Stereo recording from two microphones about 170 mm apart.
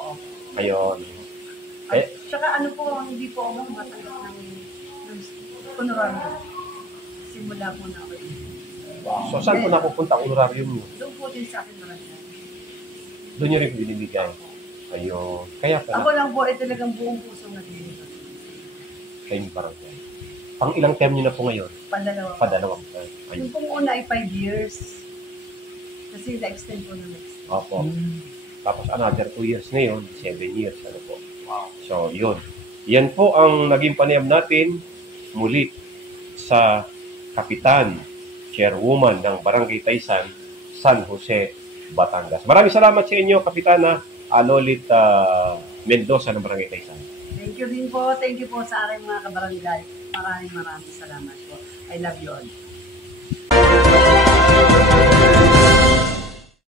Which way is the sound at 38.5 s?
40° right (ahead or behind).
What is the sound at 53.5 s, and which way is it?
Music, centre (ahead or behind).